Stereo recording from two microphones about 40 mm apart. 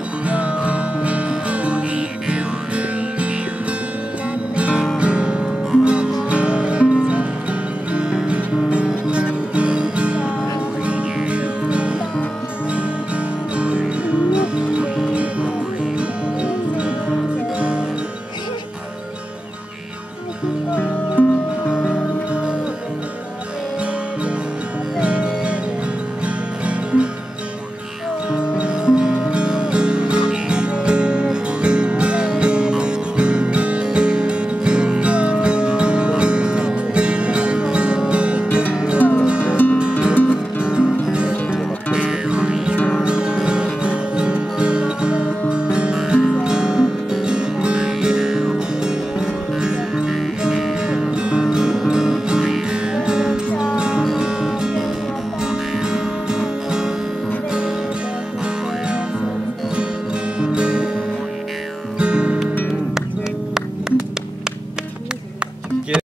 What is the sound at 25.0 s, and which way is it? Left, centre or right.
Music, right.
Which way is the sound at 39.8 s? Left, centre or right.
Right.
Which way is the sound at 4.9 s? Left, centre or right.
Right.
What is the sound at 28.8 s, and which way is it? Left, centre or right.
Music, right.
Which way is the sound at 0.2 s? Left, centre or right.
Right.